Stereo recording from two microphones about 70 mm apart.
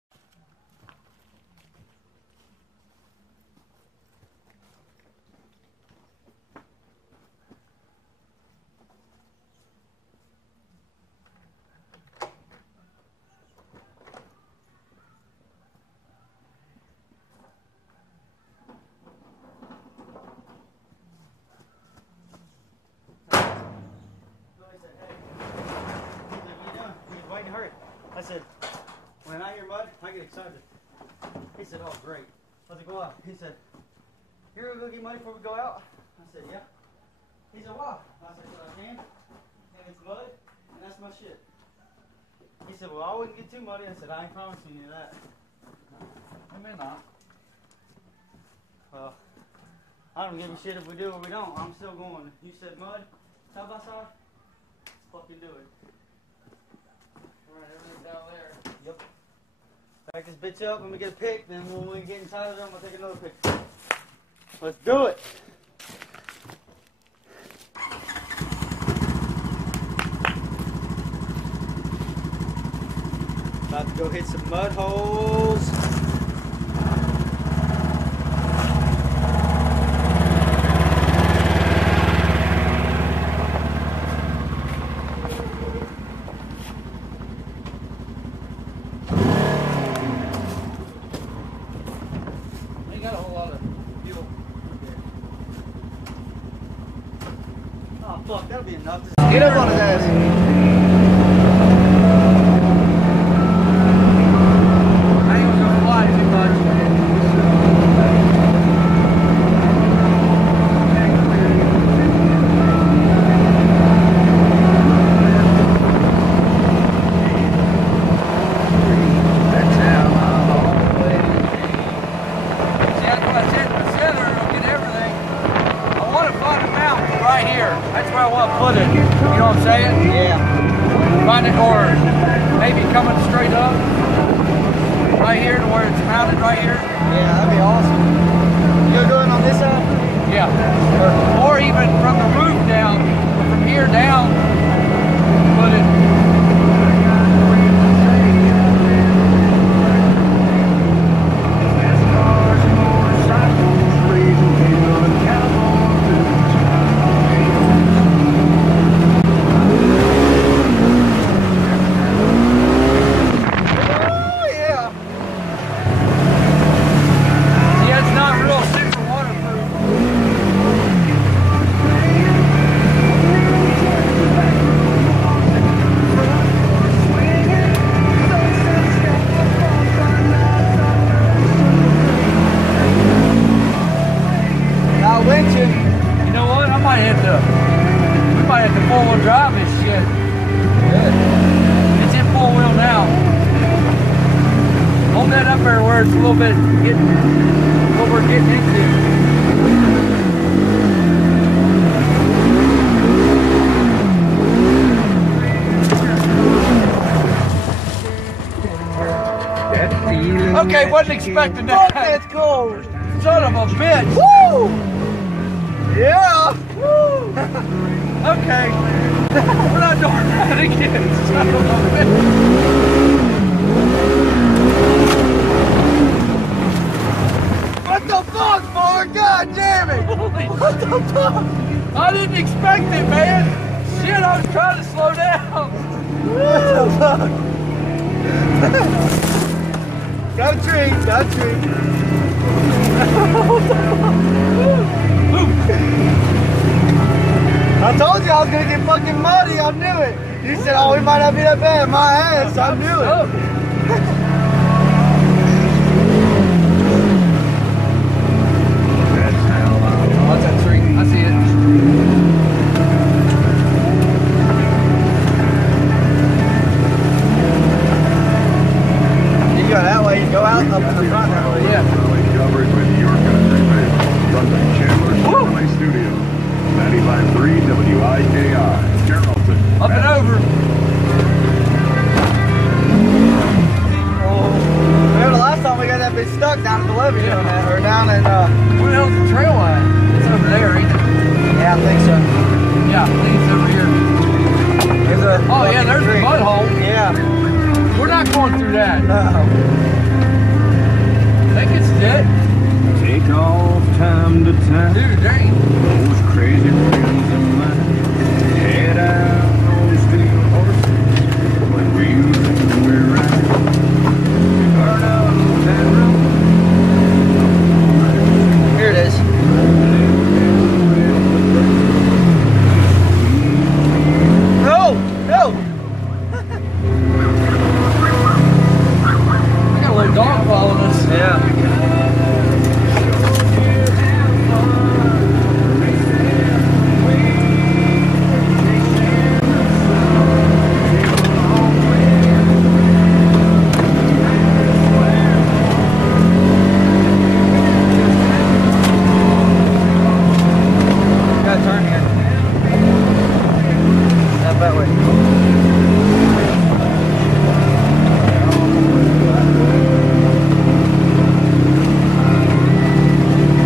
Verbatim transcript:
I said, when I hear mud, I get excited. He said, oh, great. I was like, well, he said, you're going to go get money before we go out? I said, yeah. He said, wow. I said, so I can, and it's mud, and that's my shit. He said, well, I wouldn't get too muddy. I said, I ain't promising you that. I may not. Well, I don't give a shit if we do or we don't. I'm still going. You said mud, side by side? Fucking do it. Right, everything's down there. Yep. Back this bitch up when we get a pick, then when we get inside of them, we'll take another pick. Let's do it! About to go hit some mud holes. Fuck, that'll be enough to get up on his ass. That's where I want to put it, you know what I'm saying? Yeah. Find it, or maybe coming straight up, right here to where it's mounted right here. Yeah, that'd be awesome. You're doing on this side? Yeah. Or, or even from the roof down, from here down, put it. You know what? I might have to, we might have to four-wheel drive this shit. Good. It's in full wheel now. Hold that up there where it's a little bit getting what we're getting into. Okay, wasn't expecting that. That's cool. Son of a bitch. Woo! Yeah. Woo! Okay. We're not doing that again. Son of a bitch. What the fuck, Mark? God damn it. What the fuck? I didn't expect it, man. Shit, I was trying to slow down. What the fuck? Got a tree, got a tree. I told you I was gonna get fucking muddy, I knew it. You said, oh, we might not be that bad. My ass, I knew it. What's that tree? I see it. Go that way, you go out up in the front that way. Yeah. Coverage with New York Country Fans. Run by Chandler Chevrolet Studio. ninety-five point three W I K I. Carrollton. Up and over. Oh. Remember the last time we got that bitch stuck down at the levee, yeah. Or down in, uh... where the hell's the trail line? It's over there, ain't it? Yeah, I think so. Yeah, I think it's over here. There's a... Oh, yeah, there's a mud hole. Yeah. We're not going through that. No. I think it's dead. Take off time to time. Dude, there ain't. Those crazy friends of mine. Head out on steel horses. When we used to wear right. Burn up that road. Here it is. No! No! Dog following us. Yeah. Gotta turn here. Not that way.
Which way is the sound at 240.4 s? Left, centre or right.
Right.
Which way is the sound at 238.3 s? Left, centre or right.
Right.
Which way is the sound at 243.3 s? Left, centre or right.
Centre.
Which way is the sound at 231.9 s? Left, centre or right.
Centre.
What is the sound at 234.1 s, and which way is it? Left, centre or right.
Speech, right.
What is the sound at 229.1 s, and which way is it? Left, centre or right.
Speech, right.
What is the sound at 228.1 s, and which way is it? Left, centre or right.
Vehicle, right.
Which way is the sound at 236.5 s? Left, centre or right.
Right.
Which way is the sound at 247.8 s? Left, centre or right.
Right.